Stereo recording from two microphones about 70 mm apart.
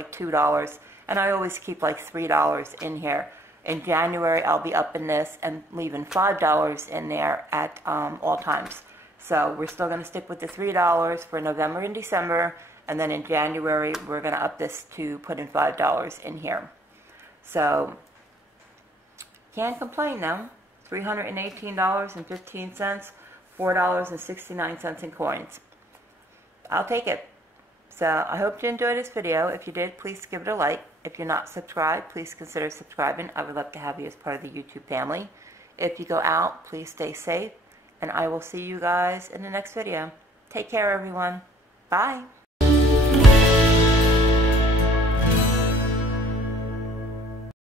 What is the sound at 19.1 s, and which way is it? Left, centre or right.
Speech, right.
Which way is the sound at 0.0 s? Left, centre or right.
Right.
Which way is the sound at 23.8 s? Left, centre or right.
Right.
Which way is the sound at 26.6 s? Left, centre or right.
Right.